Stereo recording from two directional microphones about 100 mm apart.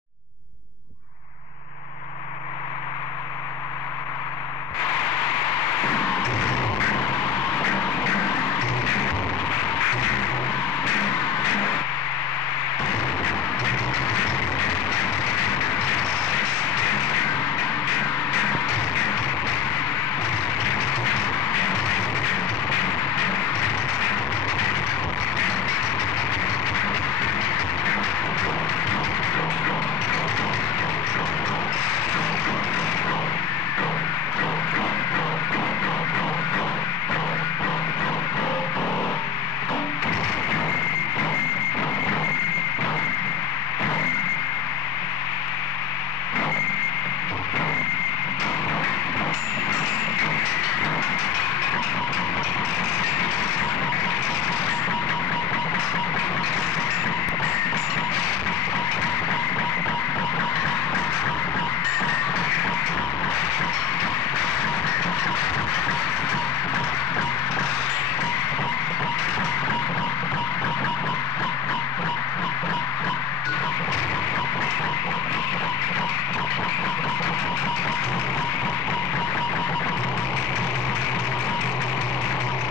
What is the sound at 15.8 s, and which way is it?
Vehicle, 30° left (ahead or behind).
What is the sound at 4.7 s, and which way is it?
Music, 45° left (ahead or behind).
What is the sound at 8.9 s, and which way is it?
Music, 40° left (ahead or behind).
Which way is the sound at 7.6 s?
35° left (ahead or behind).